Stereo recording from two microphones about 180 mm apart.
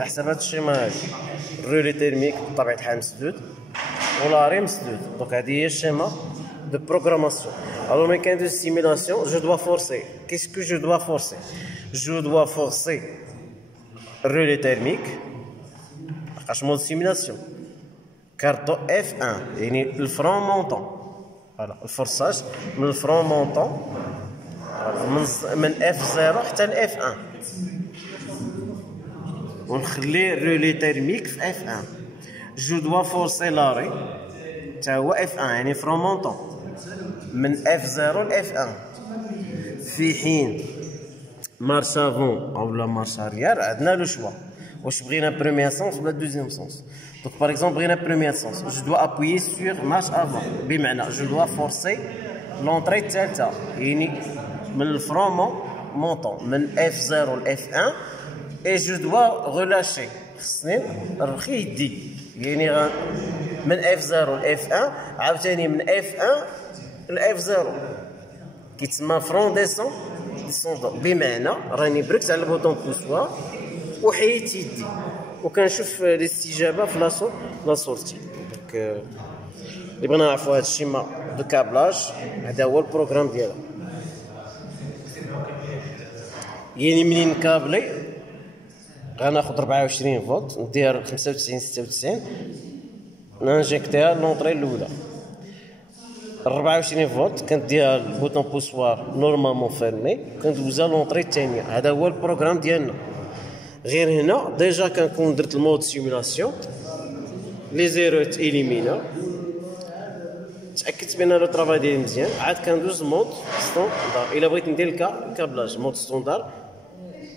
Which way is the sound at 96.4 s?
5° left (ahead or behind).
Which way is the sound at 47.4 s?
10° left (ahead or behind).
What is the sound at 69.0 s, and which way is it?
A man's voice, 10° left (ahead or behind).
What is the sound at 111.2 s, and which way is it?
A man's voice, 5° left (ahead or behind).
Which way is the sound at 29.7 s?
5° left (ahead or behind).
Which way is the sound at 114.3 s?
5° left (ahead or behind).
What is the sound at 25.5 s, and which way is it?
A man's voice, 10° left (ahead or behind).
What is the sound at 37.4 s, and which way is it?
A man's voice, 15° left (ahead or behind).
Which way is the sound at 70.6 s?
10° left (ahead or behind).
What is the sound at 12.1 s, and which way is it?
A man's voice, 5° left (ahead or behind).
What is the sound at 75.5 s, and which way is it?
A man's voice, 5° left (ahead or behind).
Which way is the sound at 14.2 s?
5° left (ahead or behind).